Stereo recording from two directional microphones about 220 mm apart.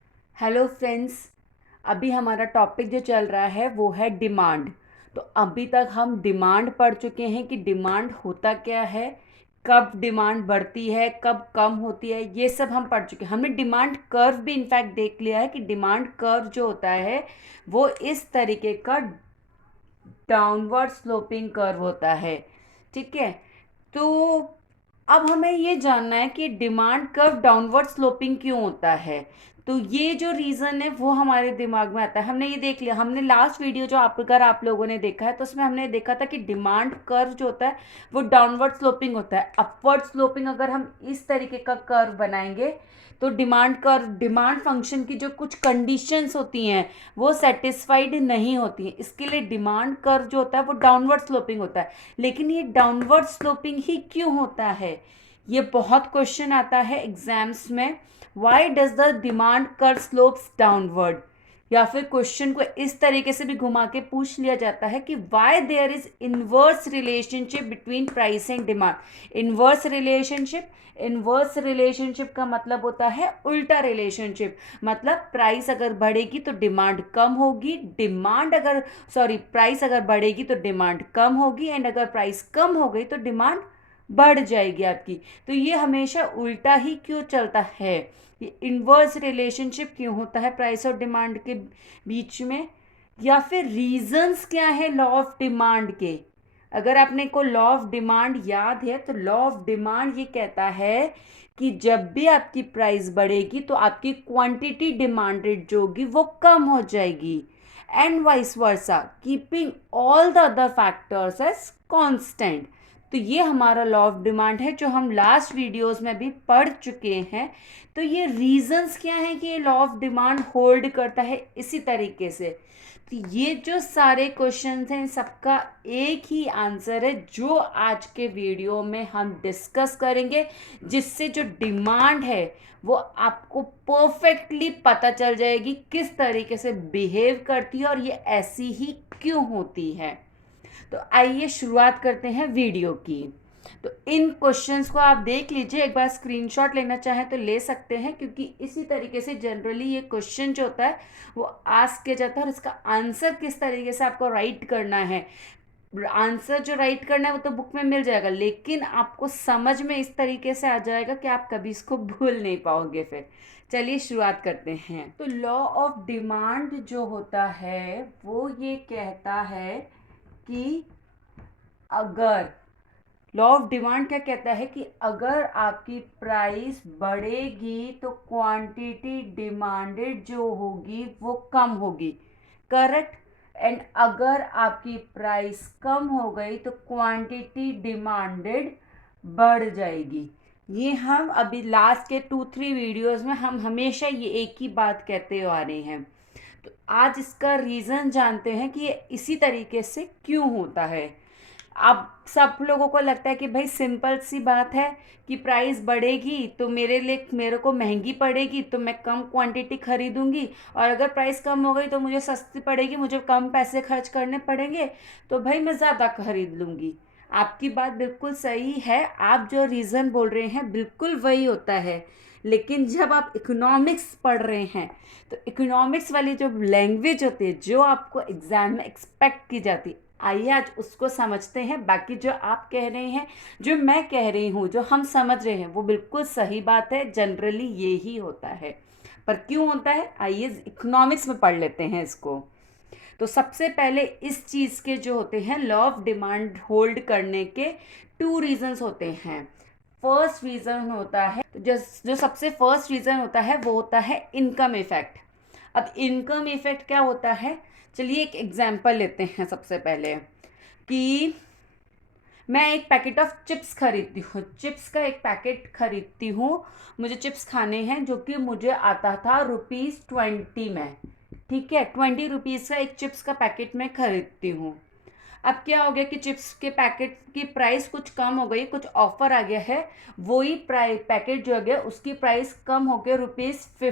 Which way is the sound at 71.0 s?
25° left (ahead or behind).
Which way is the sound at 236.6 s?
30° left (ahead or behind).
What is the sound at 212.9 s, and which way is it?
A woman's voice, 30° left (ahead or behind).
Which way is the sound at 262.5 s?
30° left (ahead or behind).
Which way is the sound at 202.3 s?
30° left (ahead or behind).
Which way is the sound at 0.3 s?
30° left (ahead or behind).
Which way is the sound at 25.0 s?
30° left (ahead or behind).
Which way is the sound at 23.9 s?
35° left (ahead or behind).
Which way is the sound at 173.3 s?
30° left (ahead or behind).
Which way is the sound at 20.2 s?
25° left (ahead or behind).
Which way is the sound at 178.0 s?
20° left (ahead or behind).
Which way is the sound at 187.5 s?
5° left (ahead or behind).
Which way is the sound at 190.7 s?
35° left (ahead or behind).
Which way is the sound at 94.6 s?
30° left (ahead or behind).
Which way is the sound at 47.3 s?
30° left (ahead or behind).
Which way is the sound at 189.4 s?
5° left (ahead or behind).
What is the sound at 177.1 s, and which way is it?
Speech, 5° left (ahead or behind).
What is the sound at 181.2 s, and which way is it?
Speech, 25° left (ahead or behind).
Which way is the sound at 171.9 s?
25° left (ahead or behind).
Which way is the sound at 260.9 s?
30° left (ahead or behind).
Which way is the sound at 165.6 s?
30° left (ahead or behind).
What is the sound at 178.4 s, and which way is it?
Speech, 5° left (ahead or behind).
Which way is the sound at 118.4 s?
35° left (ahead or behind).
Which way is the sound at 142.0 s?
35° left (ahead or behind).